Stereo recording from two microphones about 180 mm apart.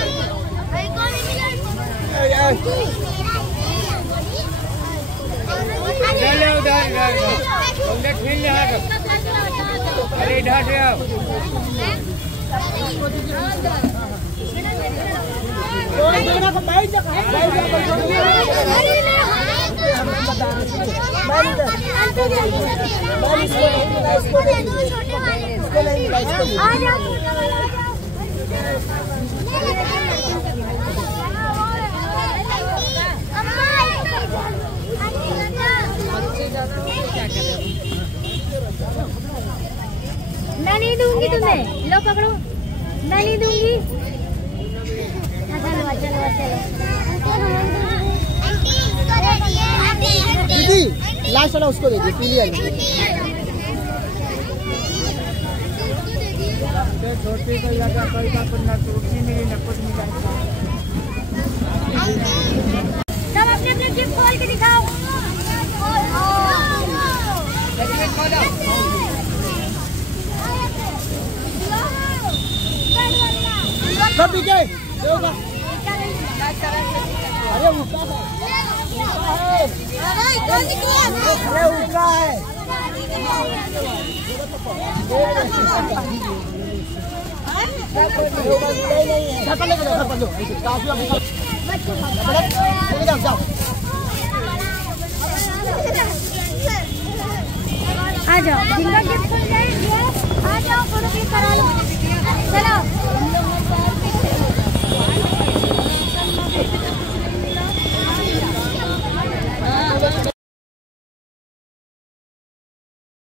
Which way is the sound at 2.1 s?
30° right (ahead or behind).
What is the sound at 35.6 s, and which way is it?
Vehicle, 60° left (ahead or behind).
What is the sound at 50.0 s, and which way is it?
Children playing, 30° right (ahead or behind).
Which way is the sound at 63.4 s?
60° left (ahead or behind).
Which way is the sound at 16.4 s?
40° left (ahead or behind).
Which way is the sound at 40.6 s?
45° left (ahead or behind).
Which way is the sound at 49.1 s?
10° right (ahead or behind).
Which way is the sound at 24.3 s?
Centre (ahead or behind).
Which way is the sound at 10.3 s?
55° right (ahead or behind).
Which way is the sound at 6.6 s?
50° right (ahead or behind).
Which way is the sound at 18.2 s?
45° right (ahead or behind).